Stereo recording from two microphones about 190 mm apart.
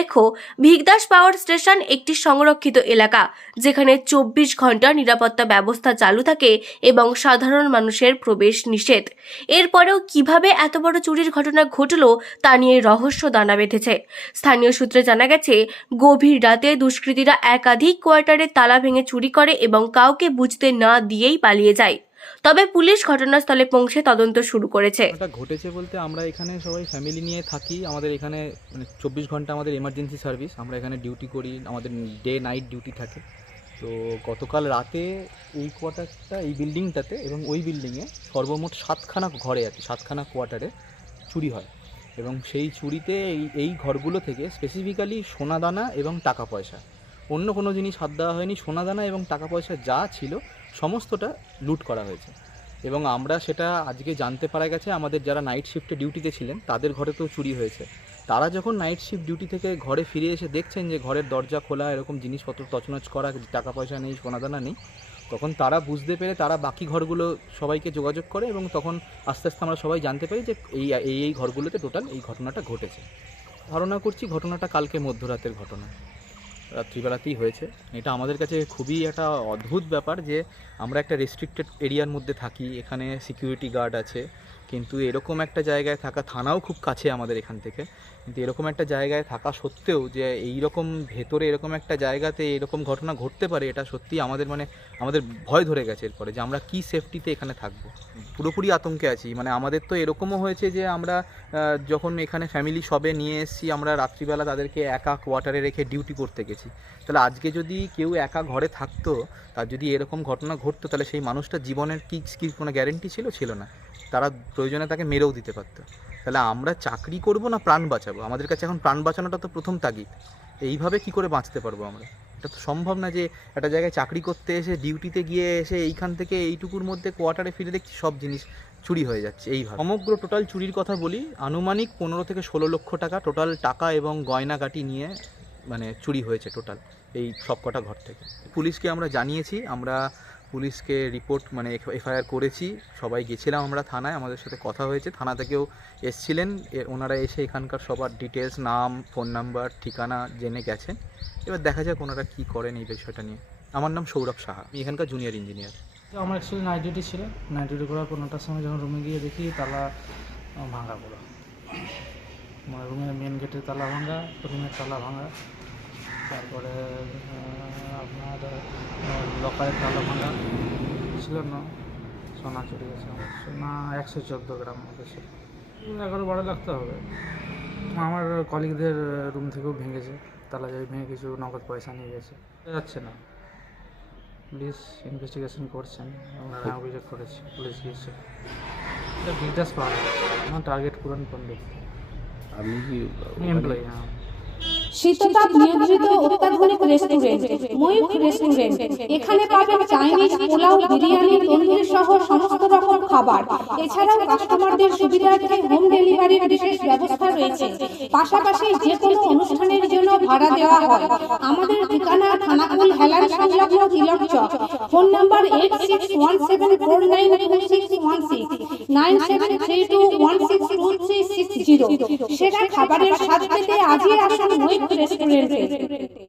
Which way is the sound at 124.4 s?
20° left (ahead or behind).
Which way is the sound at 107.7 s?
30° left (ahead or behind).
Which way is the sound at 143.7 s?
Centre (ahead or behind).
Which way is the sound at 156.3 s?
30° left (ahead or behind).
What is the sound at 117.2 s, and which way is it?
Speech, 15° right (ahead or behind).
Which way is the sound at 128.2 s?
20° left (ahead or behind).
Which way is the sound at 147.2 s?
25° left (ahead or behind).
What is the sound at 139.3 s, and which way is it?
A man's voice, 20° left (ahead or behind).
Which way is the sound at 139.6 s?
Centre (ahead or behind).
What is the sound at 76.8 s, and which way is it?
Speech, 30° left (ahead or behind).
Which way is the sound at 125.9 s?
Centre (ahead or behind).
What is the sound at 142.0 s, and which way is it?
Speech, centre (ahead or behind).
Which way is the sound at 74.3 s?
30° left (ahead or behind).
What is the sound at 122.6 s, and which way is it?
Speech, 20° left (ahead or behind).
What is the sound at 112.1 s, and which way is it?
Speech, 25° left (ahead or behind).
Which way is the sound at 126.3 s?
20° left (ahead or behind).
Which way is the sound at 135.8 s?
5° left (ahead or behind).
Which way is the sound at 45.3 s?
25° left (ahead or behind).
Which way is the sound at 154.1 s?
5° left (ahead or behind).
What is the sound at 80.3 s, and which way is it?
Speech, 5° left (ahead or behind).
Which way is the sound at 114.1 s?
5° left (ahead or behind).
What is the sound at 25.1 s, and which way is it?
A man's voice, 25° left (ahead or behind).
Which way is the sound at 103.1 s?
25° left (ahead or behind).